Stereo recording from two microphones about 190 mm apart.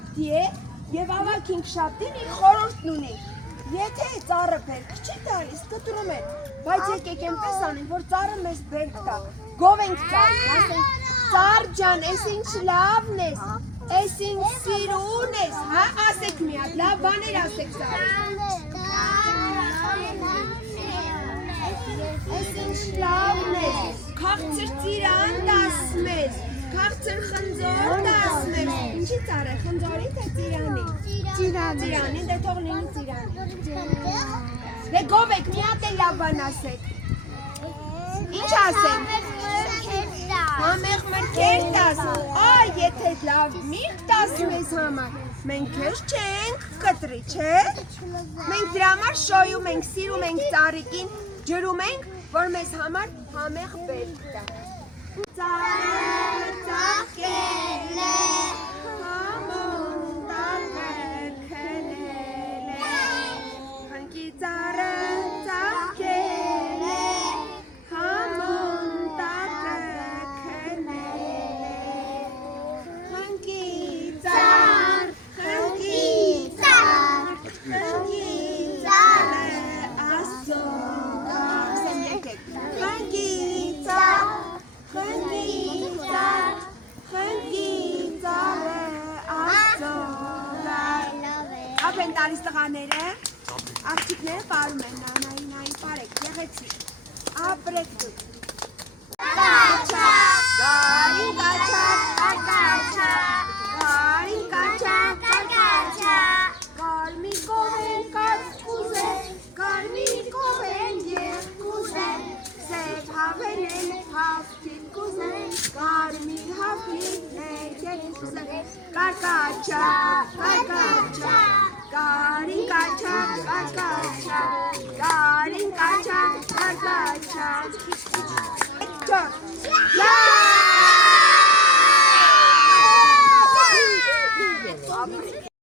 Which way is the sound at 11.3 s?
20° right (ahead or behind).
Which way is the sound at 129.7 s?
25° left (ahead or behind).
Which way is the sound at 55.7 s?
5° left (ahead or behind).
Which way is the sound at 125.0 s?
5° left (ahead or behind).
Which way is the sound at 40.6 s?
20° left (ahead or behind).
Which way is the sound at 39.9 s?
Centre (ahead or behind).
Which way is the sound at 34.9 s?
30° right (ahead or behind).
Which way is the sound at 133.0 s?
5° left (ahead or behind).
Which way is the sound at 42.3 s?
35° left (ahead or behind).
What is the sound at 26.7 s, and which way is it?
Speech, 45° right (ahead or behind).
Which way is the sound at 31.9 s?
35° right (ahead or behind).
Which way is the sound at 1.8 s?
20° right (ahead or behind).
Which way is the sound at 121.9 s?
15° left (ahead or behind).